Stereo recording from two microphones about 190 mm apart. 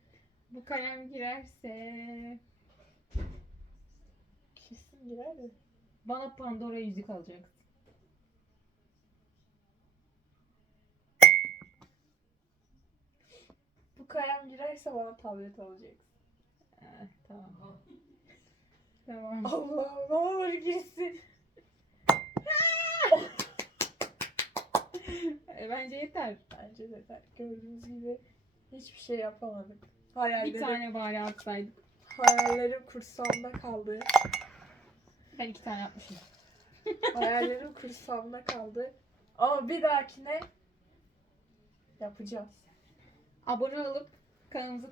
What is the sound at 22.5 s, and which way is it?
Cat, 10° left (ahead or behind).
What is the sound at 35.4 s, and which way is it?
Speech, 15° left (ahead or behind).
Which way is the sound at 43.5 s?
15° left (ahead or behind).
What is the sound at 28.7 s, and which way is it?
Speech, 15° left (ahead or behind).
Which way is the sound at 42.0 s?
15° left (ahead or behind).